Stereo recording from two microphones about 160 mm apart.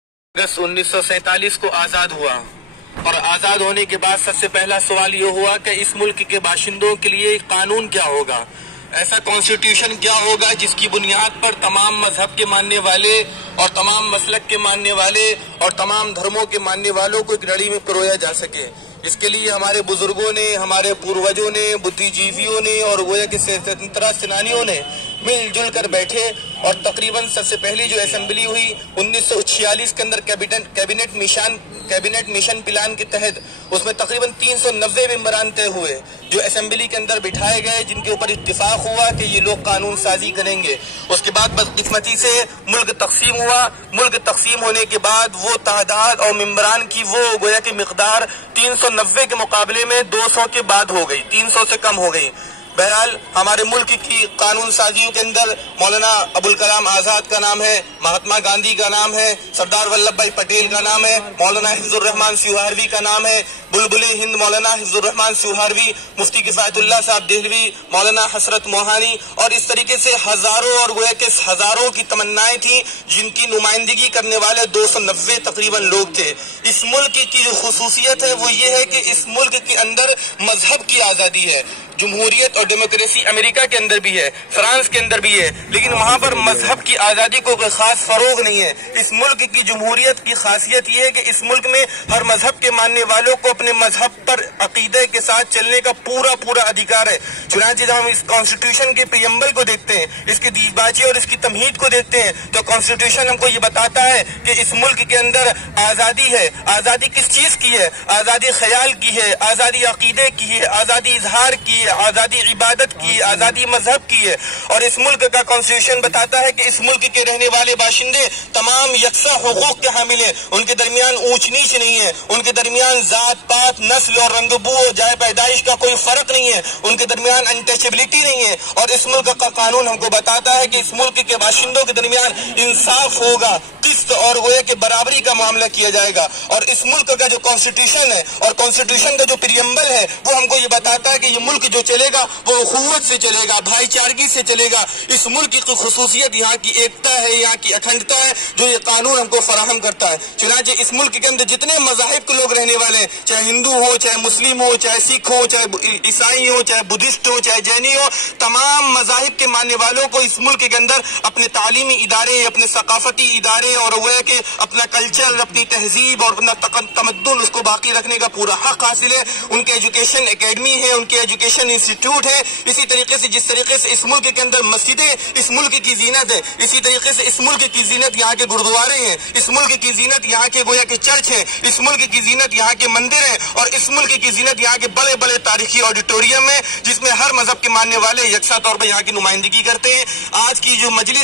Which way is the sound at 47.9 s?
10° left (ahead or behind).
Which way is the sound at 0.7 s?
25° left (ahead or behind).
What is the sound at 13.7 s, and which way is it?
A man's voice, 30° left (ahead or behind).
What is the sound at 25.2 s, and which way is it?
A man's voice, 25° left (ahead or behind).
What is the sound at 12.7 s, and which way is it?
A man's voice, 45° left (ahead or behind).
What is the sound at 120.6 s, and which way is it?
A man's voice, 20° left (ahead or behind).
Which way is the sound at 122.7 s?
20° left (ahead or behind).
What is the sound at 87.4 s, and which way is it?
Speech, 15° left (ahead or behind).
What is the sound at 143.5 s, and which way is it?
Speech, 30° left (ahead or behind).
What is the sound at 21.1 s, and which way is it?
A man's voice, 20° left (ahead or behind).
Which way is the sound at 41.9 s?
20° left (ahead or behind).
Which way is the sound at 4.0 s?
55° left (ahead or behind).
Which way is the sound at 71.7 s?
20° left (ahead or behind).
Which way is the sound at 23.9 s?
55° left (ahead or behind).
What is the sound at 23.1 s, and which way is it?
A man's voice, 55° left (ahead or behind).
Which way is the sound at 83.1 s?
10° left (ahead or behind).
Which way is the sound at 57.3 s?
20° left (ahead or behind).